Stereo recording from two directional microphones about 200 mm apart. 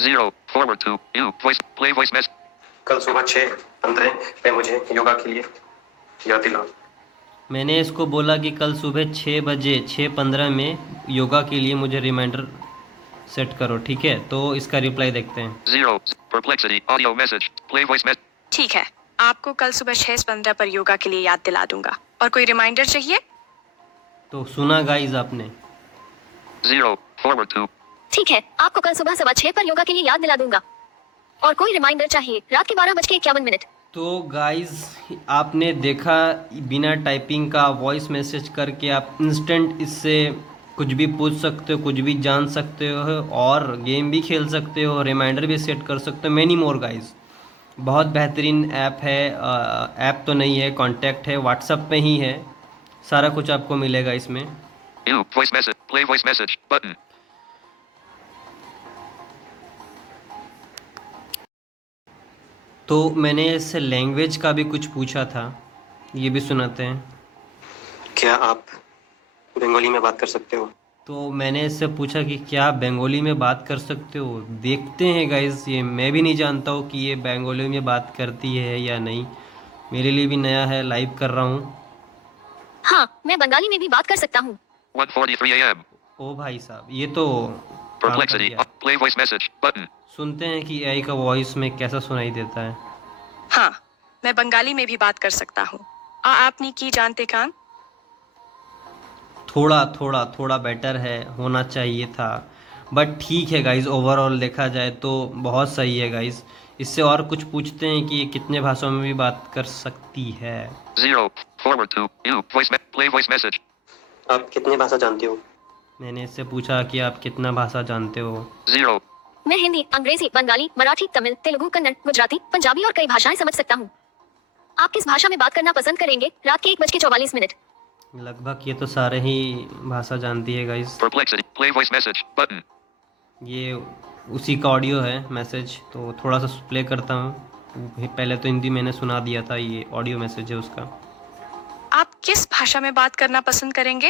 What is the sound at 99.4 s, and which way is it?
Speech, 5° left (ahead or behind).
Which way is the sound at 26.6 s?
60° left (ahead or behind).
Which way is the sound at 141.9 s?
65° left (ahead or behind).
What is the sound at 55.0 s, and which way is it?
Speech, 60° left (ahead or behind).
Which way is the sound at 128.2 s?
5° left (ahead or behind).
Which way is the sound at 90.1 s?
Centre (ahead or behind).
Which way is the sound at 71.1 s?
Centre (ahead or behind).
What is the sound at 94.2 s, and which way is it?
A woman's voice, 60° left (ahead or behind).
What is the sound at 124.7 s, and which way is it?
A woman's voice, 60° left (ahead or behind).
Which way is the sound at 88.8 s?
60° left (ahead or behind).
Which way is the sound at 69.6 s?
60° left (ahead or behind).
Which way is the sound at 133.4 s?
5° left (ahead or behind).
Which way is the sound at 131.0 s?
60° left (ahead or behind).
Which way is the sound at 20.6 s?
60° left (ahead or behind).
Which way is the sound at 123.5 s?
60° left (ahead or behind).